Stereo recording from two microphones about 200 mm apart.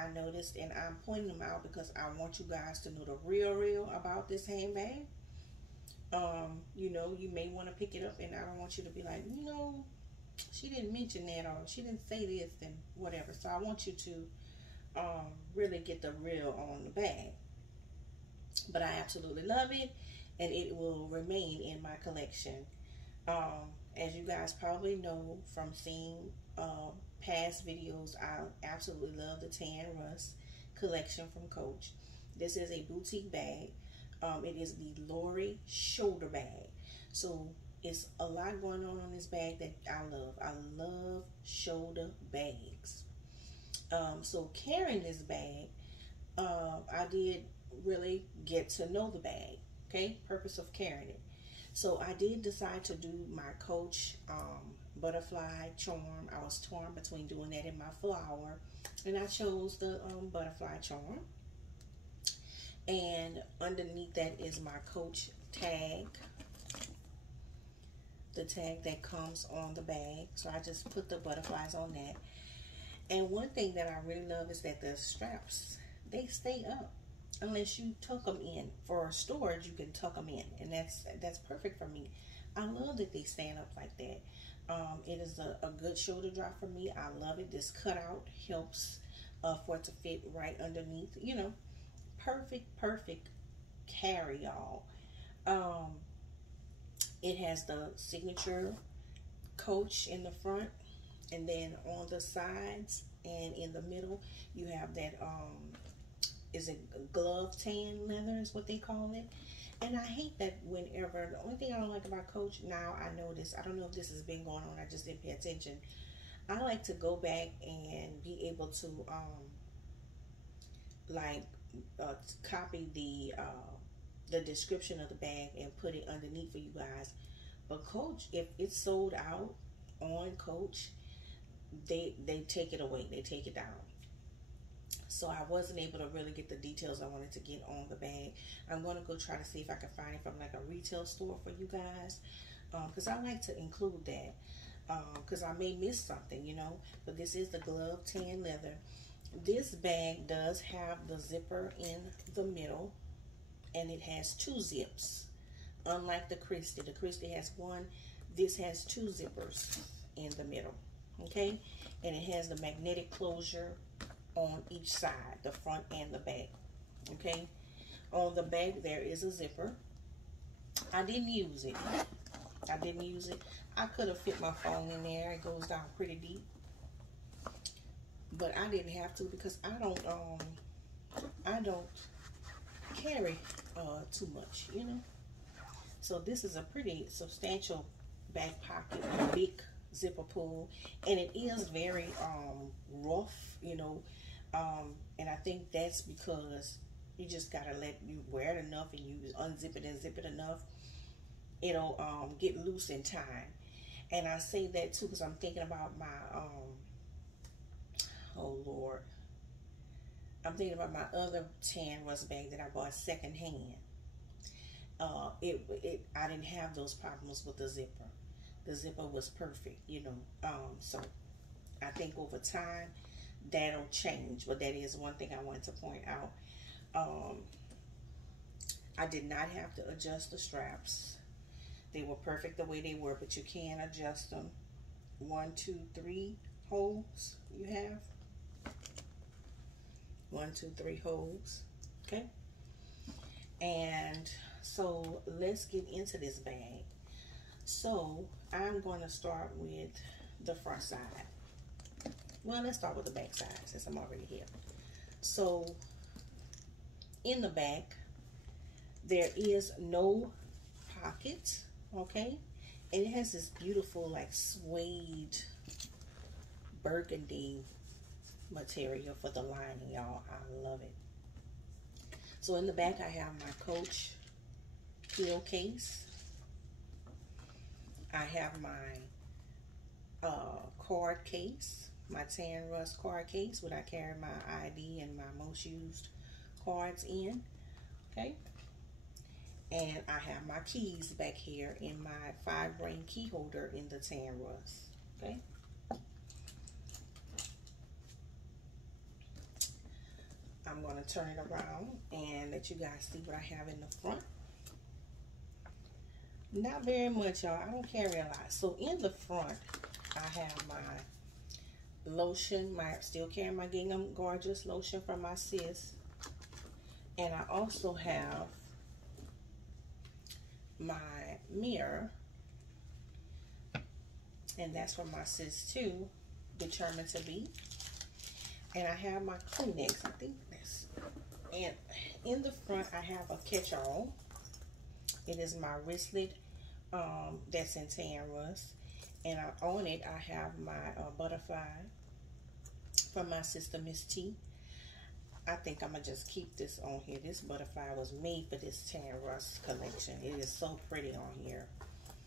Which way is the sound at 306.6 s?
40° right (ahead or behind).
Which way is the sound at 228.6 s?
45° right (ahead or behind).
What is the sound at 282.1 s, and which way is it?
Speech, 40° right (ahead or behind).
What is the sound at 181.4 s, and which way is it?
Speech, 35° right (ahead or behind).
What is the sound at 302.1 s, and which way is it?
Speech, 40° right (ahead or behind).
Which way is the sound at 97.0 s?
40° right (ahead or behind).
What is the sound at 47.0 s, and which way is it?
Speech, 45° right (ahead or behind).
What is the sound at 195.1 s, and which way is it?
Speech, 40° right (ahead or behind).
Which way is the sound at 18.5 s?
45° right (ahead or behind).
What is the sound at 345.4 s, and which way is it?
Speech, 40° right (ahead or behind).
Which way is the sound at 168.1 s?
40° right (ahead or behind).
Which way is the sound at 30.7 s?
45° right (ahead or behind).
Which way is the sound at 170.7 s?
35° right (ahead or behind).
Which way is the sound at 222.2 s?
40° right (ahead or behind).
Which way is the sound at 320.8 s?
40° right (ahead or behind).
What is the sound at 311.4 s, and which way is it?
Speech, 40° right (ahead or behind).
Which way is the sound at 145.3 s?
40° right (ahead or behind).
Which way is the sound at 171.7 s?
5° right (ahead or behind).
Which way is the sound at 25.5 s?
45° right (ahead or behind).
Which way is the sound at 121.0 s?
40° right (ahead or behind).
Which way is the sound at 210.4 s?
40° right (ahead or behind).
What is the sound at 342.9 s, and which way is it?
Speech, 35° right (ahead or behind).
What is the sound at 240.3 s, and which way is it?
Speech, 40° right (ahead or behind).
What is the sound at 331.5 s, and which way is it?
Speech, 40° right (ahead or behind).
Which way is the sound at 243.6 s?
40° right (ahead or behind).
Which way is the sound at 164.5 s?
40° right (ahead or behind).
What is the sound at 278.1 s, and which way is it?
Speech, 40° right (ahead or behind).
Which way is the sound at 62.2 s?
45° right (ahead or behind).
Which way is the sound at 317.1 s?
30° right (ahead or behind).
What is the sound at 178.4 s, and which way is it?
Speech, 40° right (ahead or behind).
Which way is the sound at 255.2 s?
40° right (ahead or behind).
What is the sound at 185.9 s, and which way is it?
Speech, 40° right (ahead or behind).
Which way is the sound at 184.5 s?
40° right (ahead or behind).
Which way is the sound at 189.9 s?
40° right (ahead or behind).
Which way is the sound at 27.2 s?
45° right (ahead or behind).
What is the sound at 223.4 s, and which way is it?
Speech, 45° right (ahead or behind).